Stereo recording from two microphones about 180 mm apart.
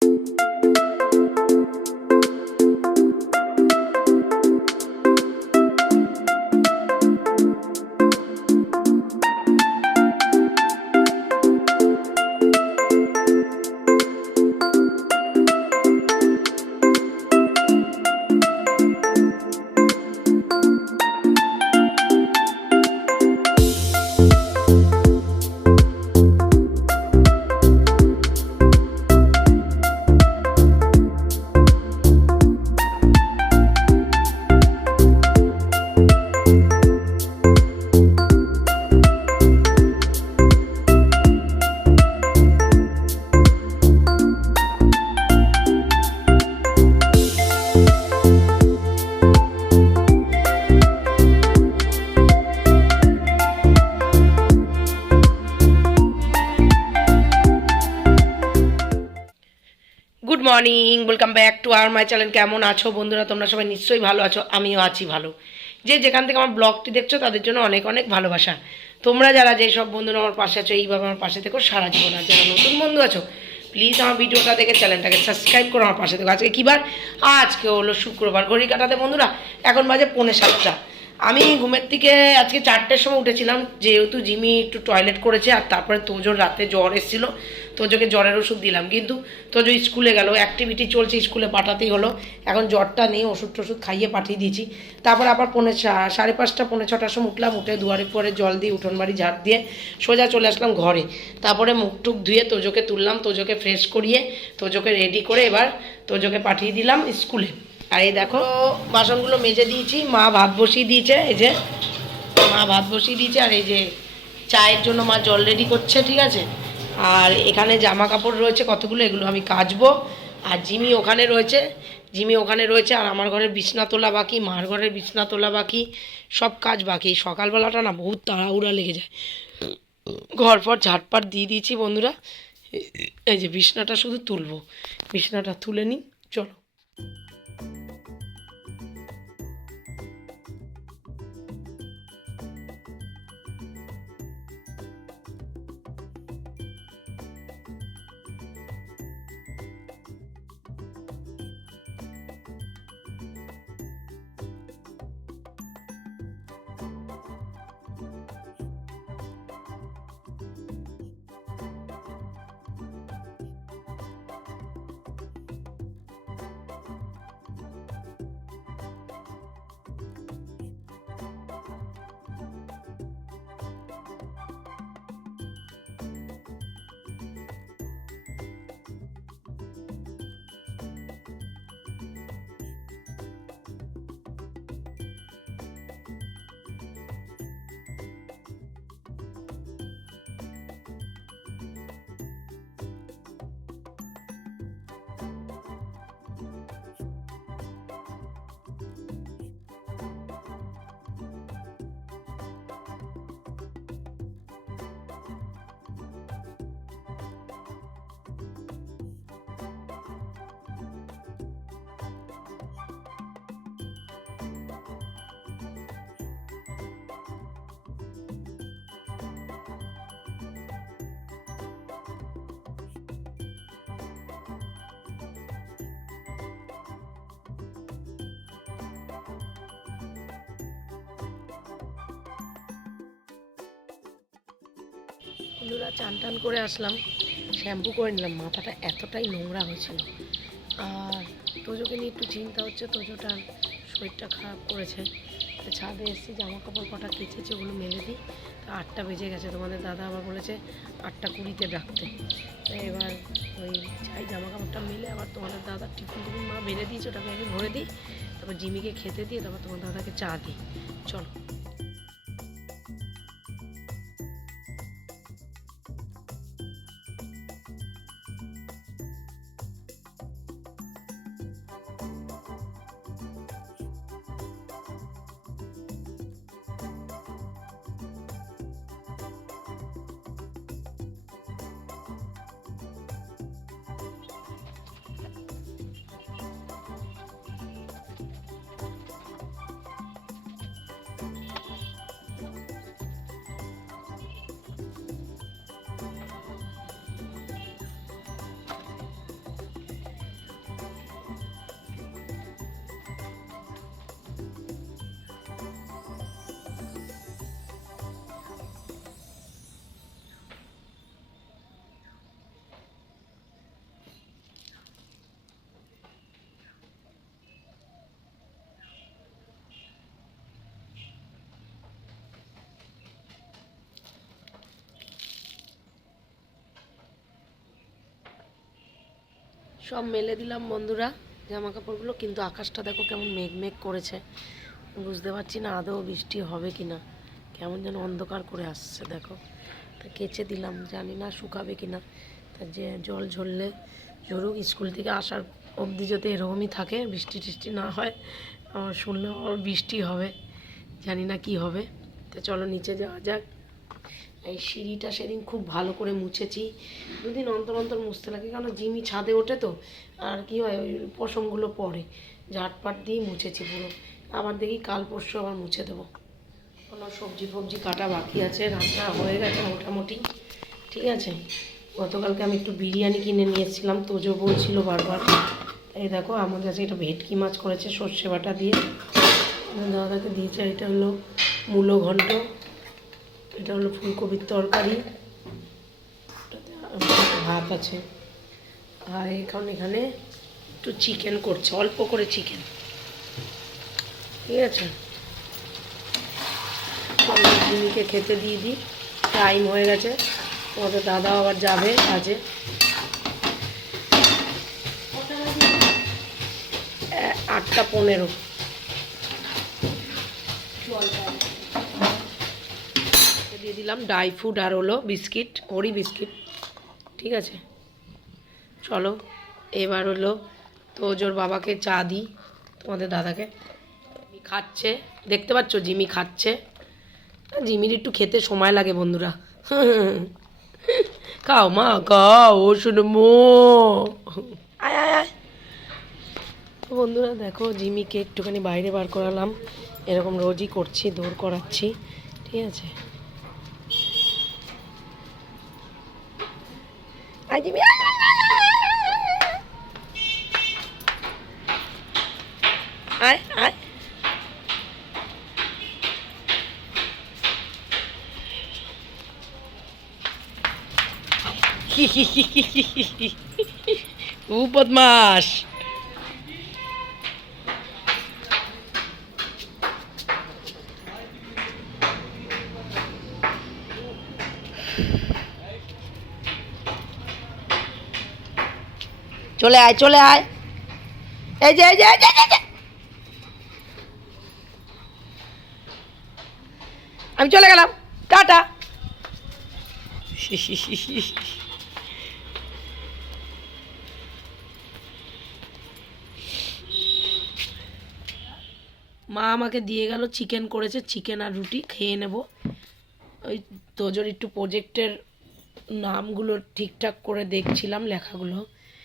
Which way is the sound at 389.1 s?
10° right (ahead or behind).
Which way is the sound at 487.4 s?
5° right (ahead or behind).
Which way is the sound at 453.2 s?
Centre (ahead or behind).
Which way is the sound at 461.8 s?
10° left (ahead or behind).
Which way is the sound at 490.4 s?
Centre (ahead or behind).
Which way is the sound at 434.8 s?
10° left (ahead or behind).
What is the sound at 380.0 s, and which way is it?
A woman's voice, 10° right (ahead or behind).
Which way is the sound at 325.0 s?
10° left (ahead or behind).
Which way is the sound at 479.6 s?
5° right (ahead or behind).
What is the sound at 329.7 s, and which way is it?
A woman's voice, 5° left (ahead or behind).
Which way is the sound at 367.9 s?
Centre (ahead or behind).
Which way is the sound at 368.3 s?
15° right (ahead or behind).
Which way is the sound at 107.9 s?
Centre (ahead or behind).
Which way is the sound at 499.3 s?
Centre (ahead or behind).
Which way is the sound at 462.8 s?
5° left (ahead or behind).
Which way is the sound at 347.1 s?
5° left (ahead or behind).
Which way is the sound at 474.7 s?
5° right (ahead or behind).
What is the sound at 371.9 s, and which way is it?
A woman's voice, 10° right (ahead or behind).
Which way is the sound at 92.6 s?
Centre (ahead or behind).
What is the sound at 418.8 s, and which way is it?
A woman's voice, 5° right (ahead or behind).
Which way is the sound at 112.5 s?
Centre (ahead or behind).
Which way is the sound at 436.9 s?
10° left (ahead or behind).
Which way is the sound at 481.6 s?
Centre (ahead or behind).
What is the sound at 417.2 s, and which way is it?
A woman's voice, 10° right (ahead or behind).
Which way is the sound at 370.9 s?
Centre (ahead or behind).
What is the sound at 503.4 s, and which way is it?
Speech, 5° left (ahead or behind).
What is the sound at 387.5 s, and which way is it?
Speech, 20° right (ahead or behind).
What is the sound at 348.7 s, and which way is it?
Speech, 15° right (ahead or behind).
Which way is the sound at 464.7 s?
Centre (ahead or behind).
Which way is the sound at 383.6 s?
15° right (ahead or behind).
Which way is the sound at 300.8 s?
Centre (ahead or behind).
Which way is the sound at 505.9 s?
30° right (ahead or behind).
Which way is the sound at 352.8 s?
15° right (ahead or behind).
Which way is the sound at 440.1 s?
Centre (ahead or behind).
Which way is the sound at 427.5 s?
20° right (ahead or behind).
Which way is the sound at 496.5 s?
35° left (ahead or behind).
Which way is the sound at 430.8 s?
5° right (ahead or behind).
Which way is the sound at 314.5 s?
10° left (ahead or behind).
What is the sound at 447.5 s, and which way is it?
Music, 5° right (ahead or behind).